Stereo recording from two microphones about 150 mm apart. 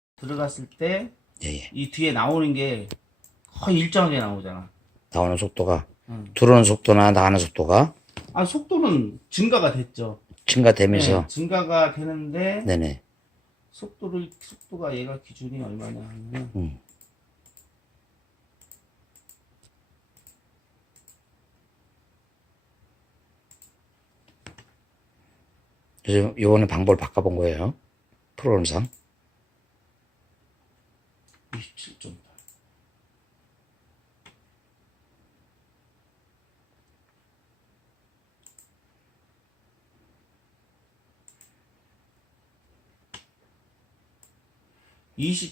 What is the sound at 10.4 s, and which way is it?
Speech, 5° left (ahead or behind).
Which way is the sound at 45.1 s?
55° left (ahead or behind).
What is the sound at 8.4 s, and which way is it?
Speech, 70° left (ahead or behind).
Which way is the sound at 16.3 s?
5° left (ahead or behind).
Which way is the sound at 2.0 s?
15° left (ahead or behind).